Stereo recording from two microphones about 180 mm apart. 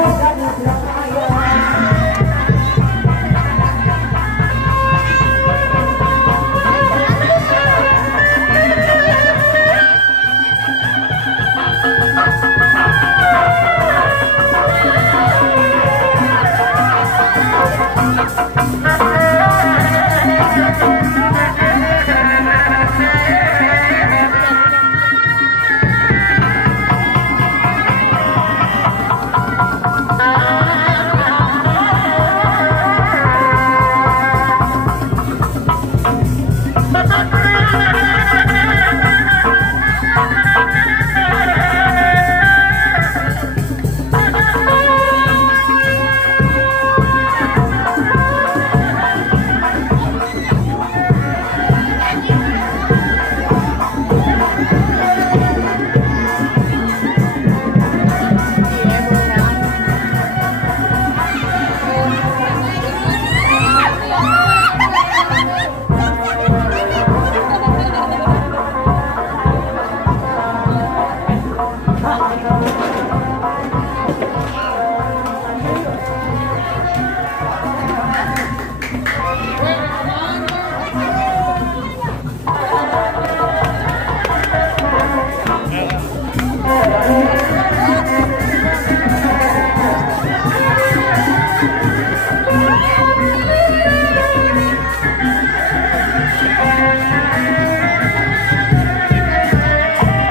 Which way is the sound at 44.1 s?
30° left (ahead or behind).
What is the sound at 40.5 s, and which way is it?
Music, 5° right (ahead or behind).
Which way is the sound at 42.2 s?
10° left (ahead or behind).